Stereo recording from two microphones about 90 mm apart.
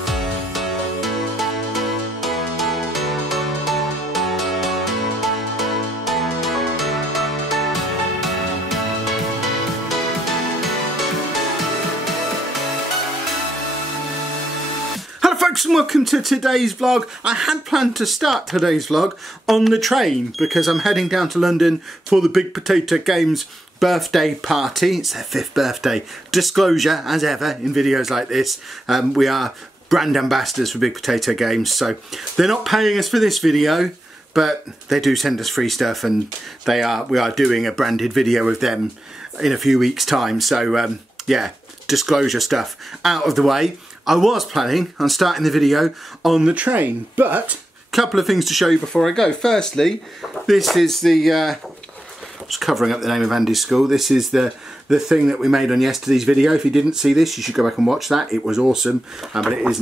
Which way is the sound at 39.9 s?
Centre (ahead or behind).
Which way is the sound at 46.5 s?
15° right (ahead or behind).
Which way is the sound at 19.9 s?
Centre (ahead or behind).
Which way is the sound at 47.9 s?
Centre (ahead or behind).